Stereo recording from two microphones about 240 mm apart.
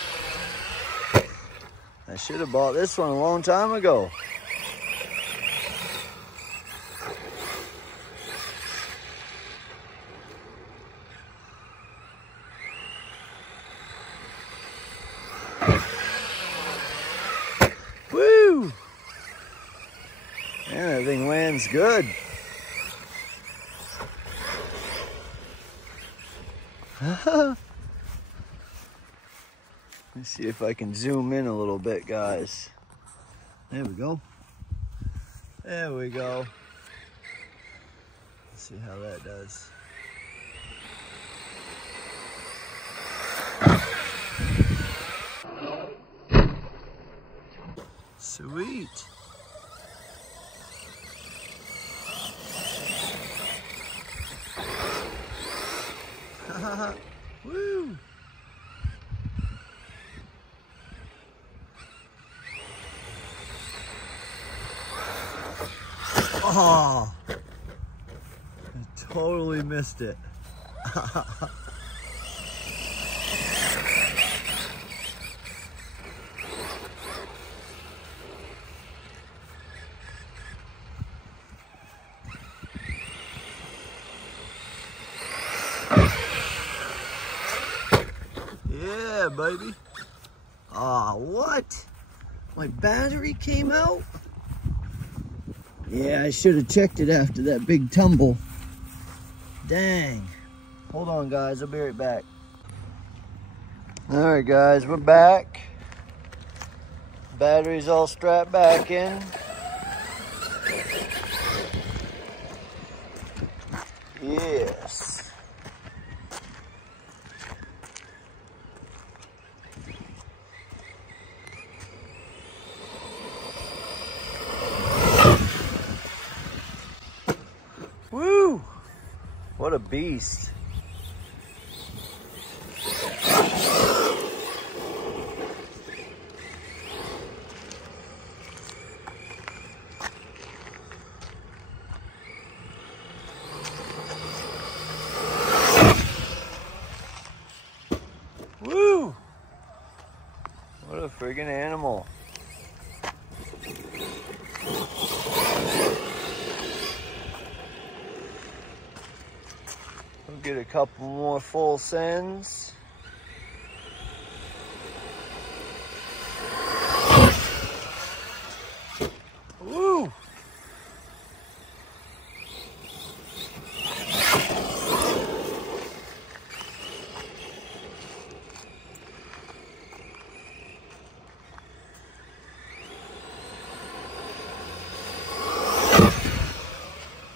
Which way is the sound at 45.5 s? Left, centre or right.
Right.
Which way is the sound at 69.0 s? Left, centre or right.
Centre.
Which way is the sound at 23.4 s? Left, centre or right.
Centre.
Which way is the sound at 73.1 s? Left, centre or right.
Centre.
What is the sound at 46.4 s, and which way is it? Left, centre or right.
Vehicle, right.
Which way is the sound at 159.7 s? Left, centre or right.
Centre.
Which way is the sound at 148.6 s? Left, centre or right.
Centre.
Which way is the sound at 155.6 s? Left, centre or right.
Centre.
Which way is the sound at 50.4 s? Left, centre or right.
Centre.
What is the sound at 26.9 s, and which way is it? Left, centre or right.
Speech, centre.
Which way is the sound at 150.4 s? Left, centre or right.
Centre.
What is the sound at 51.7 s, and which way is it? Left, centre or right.
Cricket, centre.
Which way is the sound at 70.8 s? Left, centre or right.
Centre.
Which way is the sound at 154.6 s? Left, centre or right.
Left.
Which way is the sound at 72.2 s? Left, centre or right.
Centre.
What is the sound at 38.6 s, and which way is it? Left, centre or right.
Vehicle, centre.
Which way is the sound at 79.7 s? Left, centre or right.
Centre.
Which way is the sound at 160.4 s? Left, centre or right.
Centre.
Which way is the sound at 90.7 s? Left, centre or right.
Centre.